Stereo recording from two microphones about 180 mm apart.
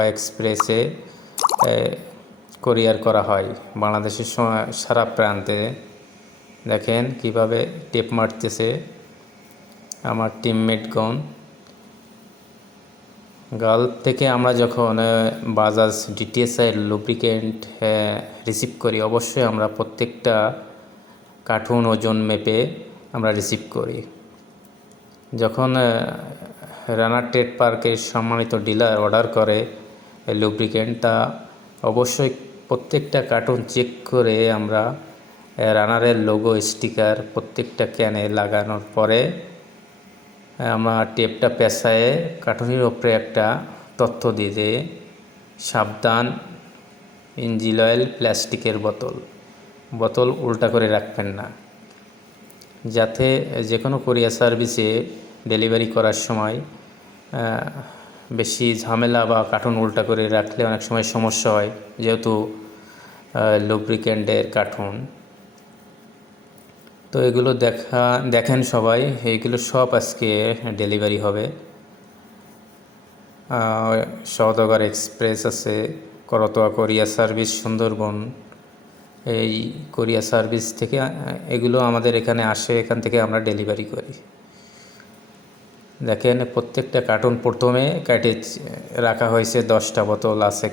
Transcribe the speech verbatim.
এক্সপ্রেসে কুরিয়ার করা হয় বাংলাদেশের সারা প্রান্তে। দেখেন কিভাবে টেপ মারতেছে আমার টিমমেটগণ। গালফ থেকে আমরা যখন বাজাজ ডিটিএসআই লুব্রিকেন্ট রিসিভ করি, অবশ্যই আমরা প্রত্যেকটা কার্টুন ওজন মেপে আমরা রিসিভ করি। যখন রানার ট্রেড পার্কের সম্মানিত ডিলার অর্ডার করে লুব্রিকেন্ট, তা অবশ্যই প্রত্যেকটা কার্টুন চেক করে আমরা রানারের লোগো স্টিকার প্রত্যেকটা ক্যানে লাগানোর পরে আমরা টেপটা পেঁচায়ে কার্টুনের উপরে একটা তথ্য দিয়ে দেয়, সাবধান ইঞ্জিন অয়েল প্লাস্টিকের বোতল বোতল উল্টা করে রাখবেন না, যাতে যে কোনো কুরিয়ার সার্ভিসে ডেলিভারি করার সময় বেশি ঝামেলা বা কার্টুন উল্টা করে রাখলে অনেক সময় সমস্যা হয়, যেহেতু লুব্রিকেন্টের কার্টুন। তো এগুলো দেখা দেখেন সবাই, এইগুলো সব আজকে ডেলিভারি হবে। সওদাগর এক্সপ্রেস আছে, করতোয়া কুরিয়ার সার্ভিস সুন্দরবন, এই কুরিয়ার সার্ভিস থেকে এগুলো আমাদের এখানে আসে, এখান থেকে আমরা ডেলিভারি করি। দেখেন প্রত্যেকটা কার্টুন প্রথমে কেটে রাখা হয়েছে, দশটা বোতল আছে।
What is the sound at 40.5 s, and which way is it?
Speech, 20° left (ahead or behind).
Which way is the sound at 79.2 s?
20° left (ahead or behind).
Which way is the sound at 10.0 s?
20° left (ahead or behind).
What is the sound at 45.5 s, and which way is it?
A man's voice, 20° left (ahead or behind).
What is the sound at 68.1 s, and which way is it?
Speech, 20° left (ahead or behind).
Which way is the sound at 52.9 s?
20° left (ahead or behind).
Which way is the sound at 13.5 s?
20° left (ahead or behind).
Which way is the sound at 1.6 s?
20° left (ahead or behind).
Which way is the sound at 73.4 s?
20° left (ahead or behind).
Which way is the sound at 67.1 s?
20° left (ahead or behind).